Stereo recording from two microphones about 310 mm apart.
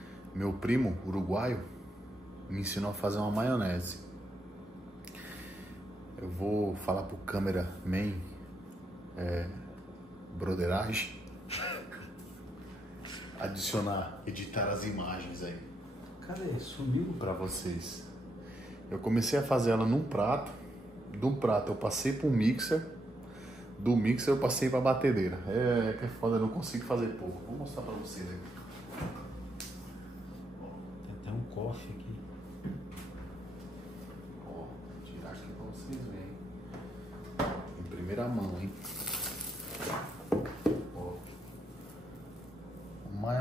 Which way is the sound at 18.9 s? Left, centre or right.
Centre.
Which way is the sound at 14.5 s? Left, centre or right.
Left.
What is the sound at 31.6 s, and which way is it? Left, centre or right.
Speech, centre.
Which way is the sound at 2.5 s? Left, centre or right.
Centre.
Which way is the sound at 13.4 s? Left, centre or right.
Centre.